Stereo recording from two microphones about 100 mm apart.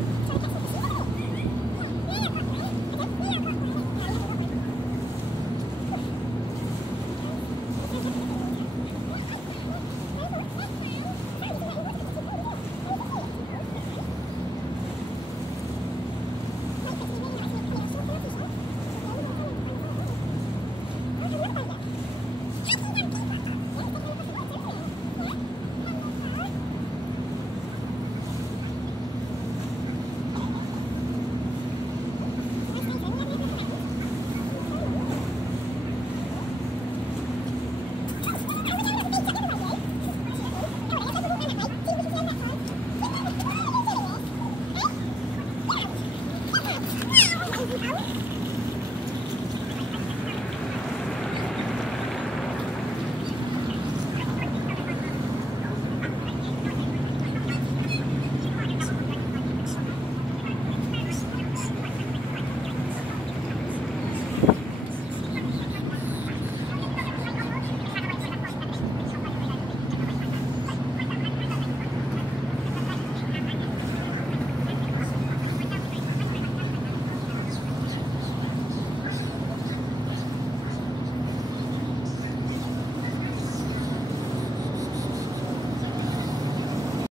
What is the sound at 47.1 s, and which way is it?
Cat, 15° left (ahead or behind).